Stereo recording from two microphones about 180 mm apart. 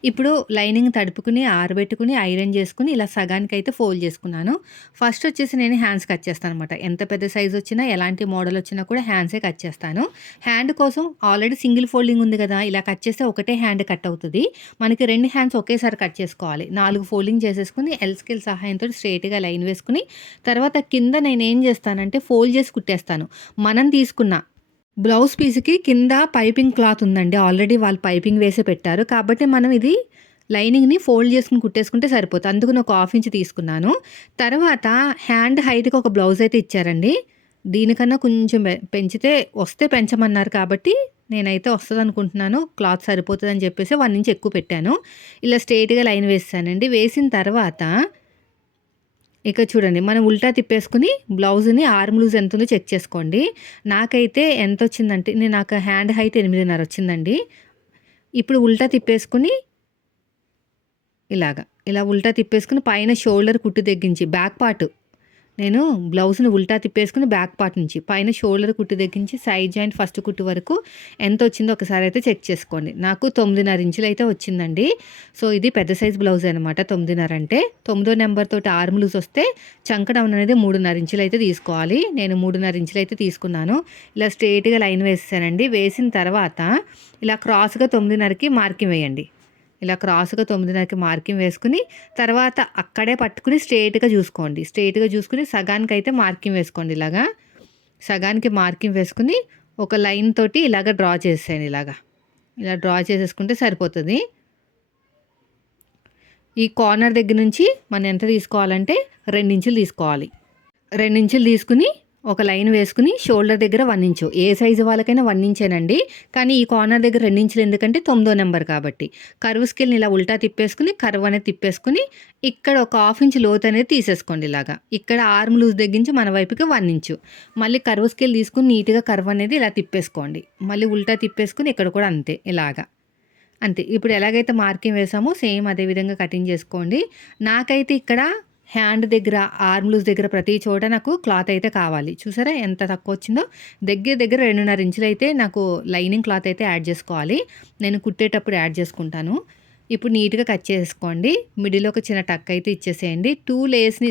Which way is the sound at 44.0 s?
40° left (ahead or behind).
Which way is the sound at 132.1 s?
45° left (ahead or behind).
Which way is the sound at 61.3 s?
45° left (ahead or behind).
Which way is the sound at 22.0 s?
35° left (ahead or behind).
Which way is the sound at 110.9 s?
40° left (ahead or behind).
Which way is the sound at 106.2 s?
40° left (ahead or behind).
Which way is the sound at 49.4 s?
40° left (ahead or behind).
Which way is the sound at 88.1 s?
40° left (ahead or behind).